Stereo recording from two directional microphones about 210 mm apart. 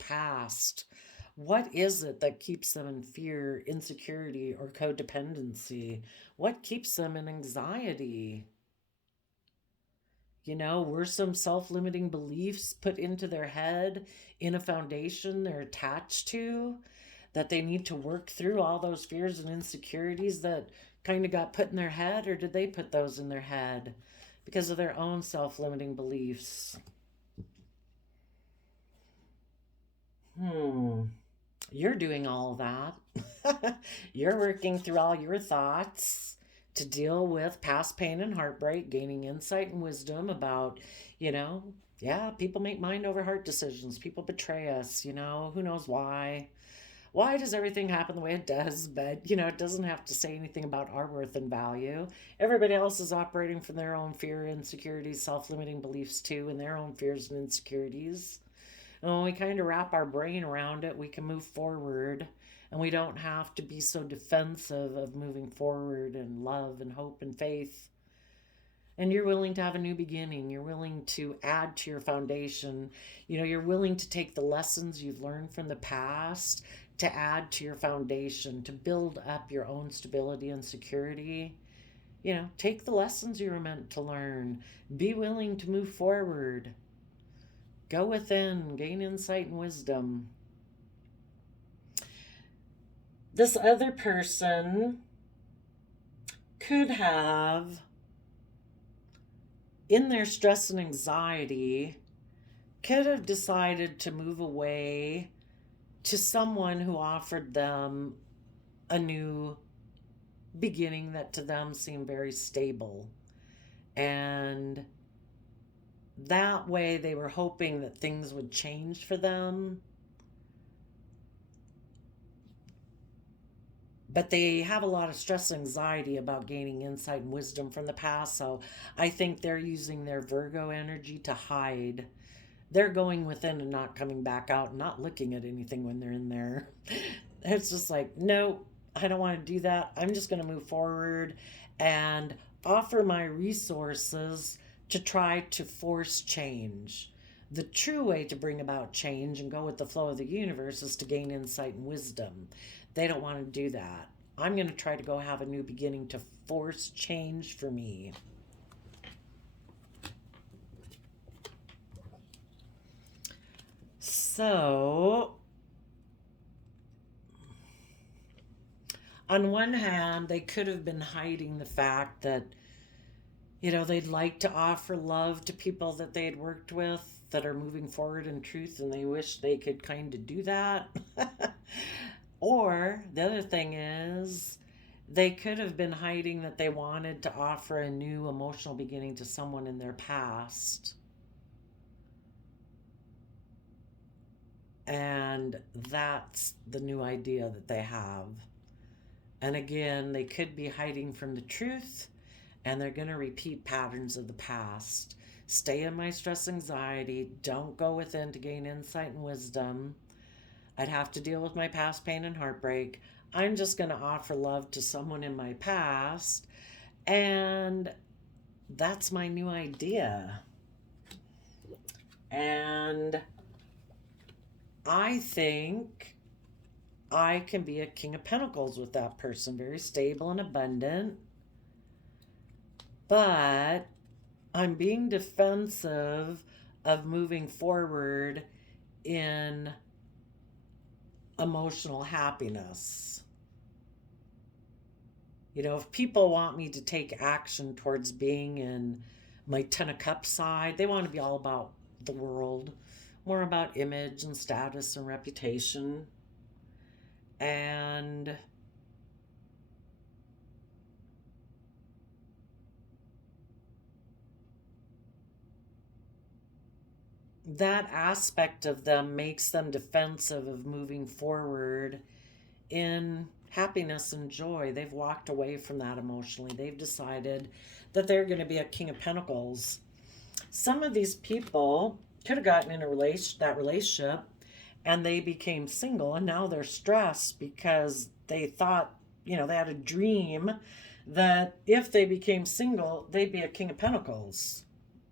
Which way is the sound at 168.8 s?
40° left (ahead or behind).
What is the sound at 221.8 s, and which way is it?
Speech, 35° left (ahead or behind).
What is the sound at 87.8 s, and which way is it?
Speech, 40° left (ahead or behind).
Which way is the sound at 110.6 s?
40° left (ahead or behind).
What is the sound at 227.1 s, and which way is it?
Speech, 40° left (ahead or behind).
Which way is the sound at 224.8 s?
45° left (ahead or behind).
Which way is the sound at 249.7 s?
40° left (ahead or behind).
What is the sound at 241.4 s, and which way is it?
Speech, 40° left (ahead or behind).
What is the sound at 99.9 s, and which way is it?
Speech, 40° left (ahead or behind).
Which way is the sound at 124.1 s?
40° left (ahead or behind).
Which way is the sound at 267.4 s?
40° left (ahead or behind).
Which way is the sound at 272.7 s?
45° left (ahead or behind).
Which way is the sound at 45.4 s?
40° left (ahead or behind).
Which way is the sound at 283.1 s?
50° left (ahead or behind).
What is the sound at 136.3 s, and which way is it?
Speech, 40° left (ahead or behind).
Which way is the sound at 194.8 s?
45° left (ahead or behind).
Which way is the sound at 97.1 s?
35° left (ahead or behind).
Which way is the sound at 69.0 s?
40° left (ahead or behind).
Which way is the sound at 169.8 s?
45° left (ahead or behind).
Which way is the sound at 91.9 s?
40° left (ahead or behind).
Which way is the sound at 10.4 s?
40° left (ahead or behind).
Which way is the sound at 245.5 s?
40° left (ahead or behind).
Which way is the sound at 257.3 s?
40° left (ahead or behind).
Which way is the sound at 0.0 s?
40° left (ahead or behind).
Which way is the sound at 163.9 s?
35° left (ahead or behind).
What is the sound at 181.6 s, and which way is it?
A woman's voice, 40° left (ahead or behind).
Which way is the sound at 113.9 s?
40° left (ahead or behind).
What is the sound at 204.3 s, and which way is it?
A woman's voice, 45° left (ahead or behind).